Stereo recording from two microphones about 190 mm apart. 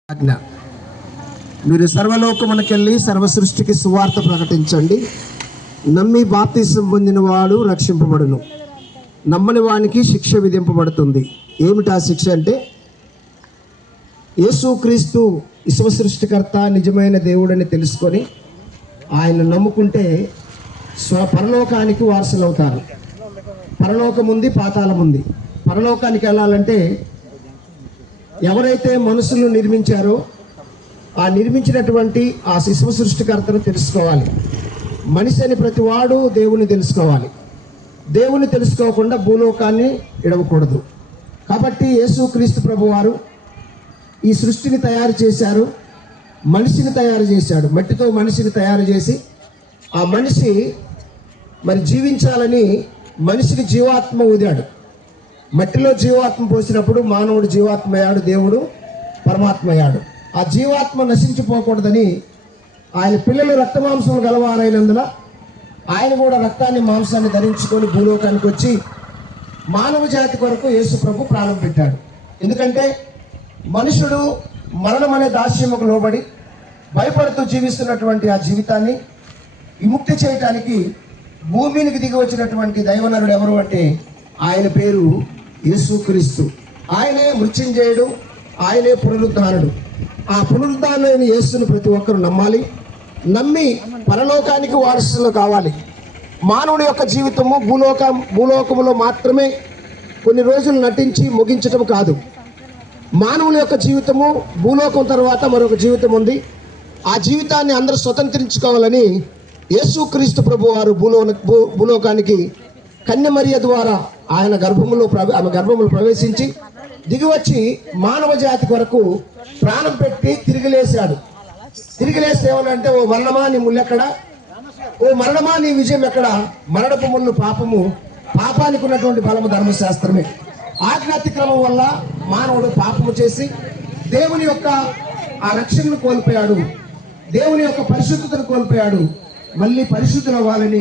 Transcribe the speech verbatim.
ఆజ్ఞ, మీరు సర్వలోకమునకెళ్ళి సర్వ సృష్టికి సువార్త ప్రకటించండి. నమ్మి బాప్తిసం పొందిన వాడు రక్షింపబడును, నమ్మని వానికి శిక్ష విధింపబడుతుంది. ఏమిటా శిక్ష అంటే, యేసుక్రీస్తు విశ్వ సృష్టికర్త నిజమైన దేవుడని తెలుసుకొని ఆయన నమ్ముకుంటే స్వ పరలోకానికి వారసులు అవుతారు. పరలోకం ఉంది, పాతాళం ఉంది. పరలోకానికి వెళ్ళాలంటే ఎవరైతే మనుషులు నిర్మించారో ఆ నిర్మించినటువంటి ఆ విశ్వ సృష్టికర్తను తెలుసుకోవాలి. మనిషి అని ప్రతి వాడు దేవుని తెలుసుకోవాలి. దేవుని తెలుసుకోకుండా భూలోకాన్ని ఇడవకూడదు. కాబట్టి యేసుక్రీస్తు ప్రభువారు ఈ సృష్టిని తయారు చేశారు, మనిషిని తయారు చేశాడు. మట్టితో మనిషిని తయారు చేసి ఆ మనిషి మరి జీవించాలని మనిషికి జీవాత్మ ఊదాడు. మట్టిలో జీవాత్మ పోసినప్పుడు మానవుడు జీవాత్మ అయ్యాడు, దేవుడు పరమాత్మ అయ్యాడు. ఆ జీవాత్మ నశించిపోకూడదని ఆయన పిల్లలు రక్తమాంసములు గలవారైనందున ఆయన కూడా రక్తాన్ని మాంసాన్ని ధరించుకొని భూలోకానికి వచ్చి మానవ జాతి కొరకు యేసు ప్రభు ప్రాణం పెట్టాడు. ఎందుకంటే మనుషుడు మరణం అనే దాస్యముకు లోబడి భయపడుతూ జీవిస్తున్నటువంటి ఆ జీవితాన్ని విముక్తి చేయటానికి భూమికి దిగి వచ్చినటువంటి దైవనరుడు ఎవరు అంటే ఆయన పేరు యేసుక్రీస్తు. ఆయనే మృత్యుంజయుడు, ఆయనే పునరుద్ధానుడు. ఆ పునరుద్ధానుడైన యేసును ప్రతి ఒక్కరూ నమ్మాలి. నమ్మి పరలోకానికి వారసులు కావాలి. మానవుని యొక్క జీవితము భూలోకం భూలోకములో మాత్రమే కొన్ని రోజులు నటించి ముగించటం కాదు. మానవుని యొక్క జీవితము భూలోకం తర్వాత మరొక జీవితం ఉంది. ఆ జీవితాన్ని అందరూ స్వతంత్రించుకోవాలని యేసుక్రీస్తు ప్రభు వారు భూలో భూలోకానికి కన్యమరియ ద్వారా ఆయన గర్భములో ఆమె గర్భములో ప్రవేశించి దిగివచ్చి మానవ జాతి కొరకు ప్రాణం పెట్టి తిరిగి లేచాడు. తిరిగి లేస్తే ఏమనంటే, ఓ మరణమా నీ ముళ్ళెక్కడ, ఓ మరణమా నీ విజయం ఎక్కడ, మరణపు ముళ్ళు పాపము, పాపానికి ఉన్నటువంటి బలము ధర్మశాస్త్రమే. ఆజ్ఞాతిక్రమం వల్ల మానవుడు పాపము చేసి దేవుని యొక్క ఆ రక్షణను కోల్పోయాడు, దేవుని యొక్క పరిశుద్ధతను కోల్పోయాడు. మళ్ళీ పరిశుద్ధులు అవ్వాలని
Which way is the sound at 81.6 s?
5° left (ahead or behind).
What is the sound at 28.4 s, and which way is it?
A man's voice, 45° left (ahead or behind).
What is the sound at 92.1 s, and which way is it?
A woman's voice, 40° left (ahead or behind).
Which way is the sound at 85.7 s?
60° left (ahead or behind).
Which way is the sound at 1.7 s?
10° left (ahead or behind).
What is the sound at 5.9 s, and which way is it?
A man's voice, 15° left (ahead or behind).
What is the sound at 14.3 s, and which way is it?
A man's voice, 30° left (ahead or behind).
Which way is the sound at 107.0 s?
20° right (ahead or behind).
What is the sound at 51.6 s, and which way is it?
A man's voice, 50° left (ahead or behind).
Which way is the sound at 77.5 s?
Centre (ahead or behind).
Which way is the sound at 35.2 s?
45° left (ahead or behind).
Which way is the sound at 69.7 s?
60° left (ahead or behind).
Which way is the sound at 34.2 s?
45° right (ahead or behind).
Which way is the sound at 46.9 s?
40° left (ahead or behind).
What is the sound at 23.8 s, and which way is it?
A man's voice, 35° left (ahead or behind).